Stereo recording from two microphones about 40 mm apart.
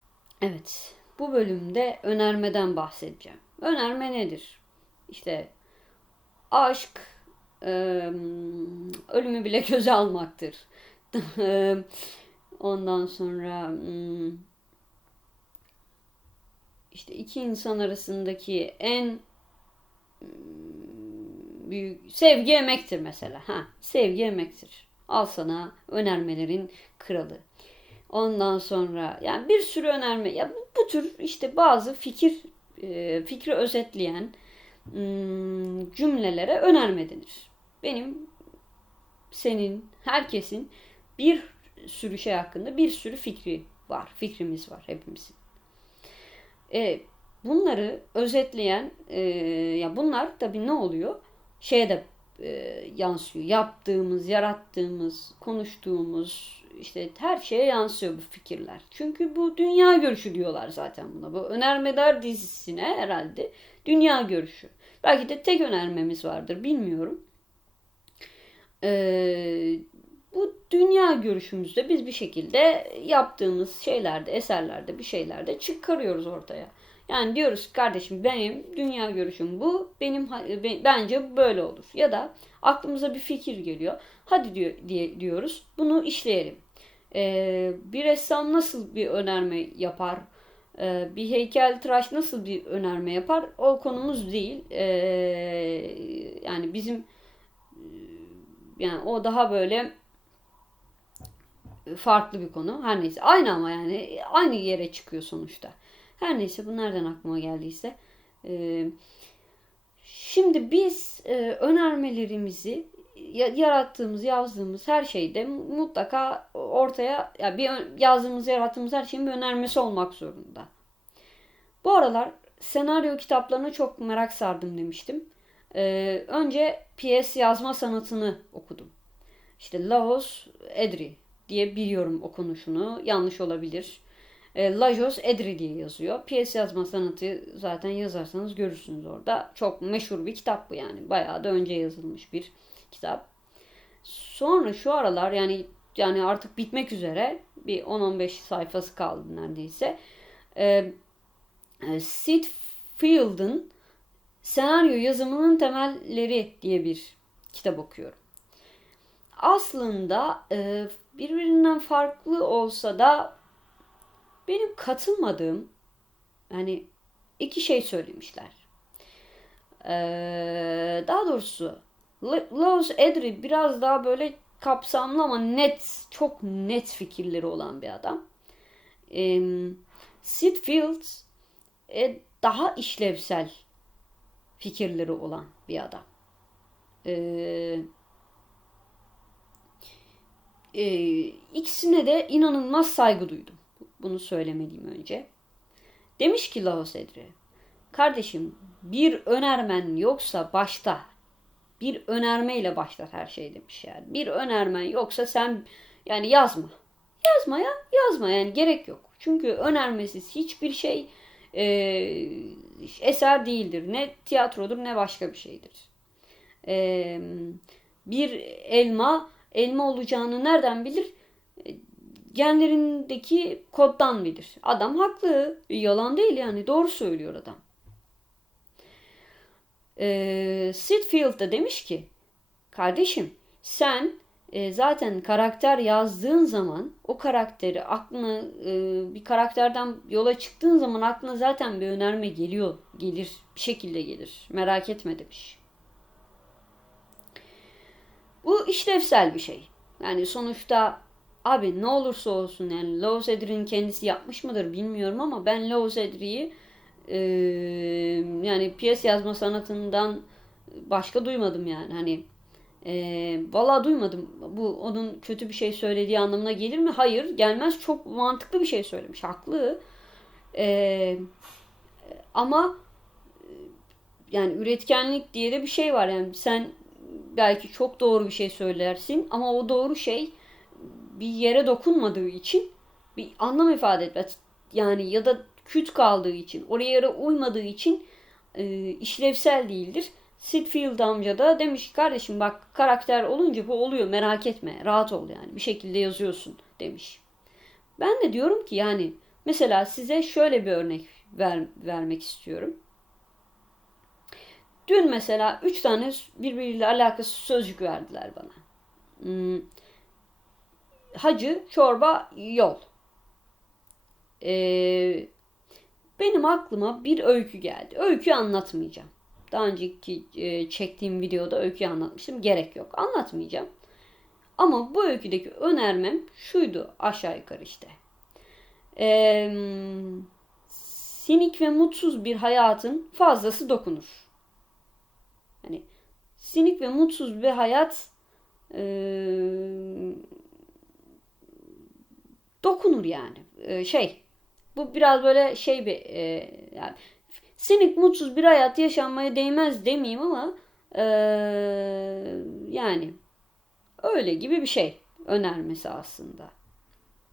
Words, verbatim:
Evet, bu bölümde önermeden bahsedeceğim. Önerme nedir? İşte aşk, e, ölümü bile göze almaktır. Ondan sonra işte iki insan arasındaki en büyük sevgi emektir mesela. Ha, sevgi emektir. Al sana önermelerin kralı. Ondan sonra yani bir sürü önerme. Ya bu, bu tür işte bazı fikir e, fikri özetleyen hmm, cümlelere önerme denir. Benim, senin, herkesin bir sürü şey hakkında bir sürü fikri var. Fikrimiz var hepimizin. E, bunları özetleyen e, ya bunlar tabii ne oluyor? Şeye de e, yansıyor. Yaptığımız, yarattığımız, konuştuğumuz işte her şeye yansıyor bu fikirler. Çünkü bu dünya görüşü diyorlar zaten buna. Bu önermeler dizisine herhalde dünya görüşü. Belki de tek önermemiz vardır, bilmiyorum. Ee, bu dünya görüşümüzde biz bir şekilde yaptığımız şeylerde, eserlerde, bir şeylerde çıkarıyoruz ortaya. Yani diyoruz kardeşim benim dünya görüşüm bu, benim bence böyle olur. Ya da aklımıza bir fikir geliyor. Hadi diyor, diye, diyoruz bunu işleyelim. Ee, bir ressam nasıl bir önerme yapar? Ee, bir heykeltıraş nasıl bir önerme yapar? O konumuz değil. Ee, yani bizim yani o daha böyle farklı bir konu. Her neyse aynı ama yani aynı yere çıkıyor sonuçta. Her neyse bu nereden aklıma geldiyse. Ee, şimdi biz e, önermelerimizi yarattığımız, yazdığımız her şeyde mutlaka ortaya ya bir yazdığımız, yarattığımız her şeyin bir önermesi olmak zorunda. Bu aralar senaryo kitaplarına çok merak sardım demiştim. Ee, önce piyes yazma sanatını okudum. İşte Lajos Edri diye biliyorum okunuşunu. Yanlış olabilir. E, Lajos Edri diye yazıyor. Piyes yazma sanatı zaten yazarsanız görürsünüz orada. Çok meşhur bir kitap bu yani. Bayağı da önce yazılmış bir kitap. Sonra şu aralar yani yani artık bitmek üzere bir on on beş sayfası kaldı neredeyse. E, e, Sid Field'ın Senaryo Yazımının Temelleri diye bir kitap okuyorum. Aslında e, birbirinden farklı olsa da benim katılmadığım yani iki şey söylemişler. Ee, daha doğrusu Lajos Edri biraz daha böyle kapsamlı ama net, çok net fikirleri olan bir adam. Ee, Sid Field e, daha işlevsel fikirleri olan bir adam. Ee, e, ikisine de inanılmaz saygı duydum. Bunu söylemeliyim önce. Demiş ki Laosedre, kardeşim bir önermen yoksa başta, bir önermeyle başlar her şey demiş yani. Bir önermen yoksa sen yani yazma. Yazma ya, yazma yani gerek yok. Çünkü önermesiz hiçbir şey e, eser değildir. Ne tiyatrodur ne başka bir şeydir. E, bir elma, elma olacağını nereden bilir? Genlerindeki koddan bilir. Adam haklı. Yalan değil yani. Doğru söylüyor adam. E, Sitfield da demiş ki, kardeşim sen e, zaten karakter yazdığın zaman o karakteri aklına e, bir karakterden yola çıktığın zaman aklına zaten bir önerme geliyor. Gelir. Bir şekilde gelir. Merak etme demiş. Bu işlevsel bir şey. Yani sonuçta abi ne olursa olsun yani Laosedre'nin kendisi yapmış mıdır bilmiyorum ama ben Laosedre'yi e, yani piyes yazma sanatından başka duymadım yani. Hani e, vallahi duymadım. Bu onun kötü bir şey söylediği anlamına gelir mi? Hayır, gelmez. Çok mantıklı bir şey söylemiş. Haklı. E, ama yani üretkenlik diye de bir şey var. Yani sen belki çok doğru bir şey söylersin ama o doğru şey bir yere dokunmadığı için bir anlam ifade etmez. Yani ya da küt kaldığı için, oraya yere uymadığı için e, işlevsel değildir. Sitfield amca da demiş ki kardeşim bak karakter olunca bu oluyor, merak etme, rahat ol yani bir şekilde yazıyorsun demiş. Ben de diyorum ki yani mesela size şöyle bir örnek ver, vermek istiyorum. Dün mesela üç tane birbiriyle alakasız sözcük verdiler bana. Hmm. Hacı, çorba, yol. Ee, benim aklıma bir öykü geldi. Öykü anlatmayacağım. Daha önceki e, çektiğim videoda öykü anlatmıştım. Gerek yok. Anlatmayacağım. Ama bu öyküdeki önermem şuydu aşağı yukarı işte. Ee, sinik ve mutsuz bir hayatın fazlası dokunur. Hani sinik ve mutsuz bir hayat eee dokunur yani. Ee, şey, bu biraz böyle şey bir e, yani sinik mutsuz bir hayat yaşanmaya değmez demeyeyim ama e, yani öyle gibi bir şey önermesi aslında.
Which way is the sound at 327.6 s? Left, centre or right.
Left.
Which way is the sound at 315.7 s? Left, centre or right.
Centre.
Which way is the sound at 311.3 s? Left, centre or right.
Centre.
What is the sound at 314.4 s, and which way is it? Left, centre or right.
A woman's voice, centre.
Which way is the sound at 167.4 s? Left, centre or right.
Centre.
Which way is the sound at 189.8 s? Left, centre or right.
Centre.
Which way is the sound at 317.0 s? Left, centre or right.
Centre.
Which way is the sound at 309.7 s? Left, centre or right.
Centre.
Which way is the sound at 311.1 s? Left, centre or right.
Centre.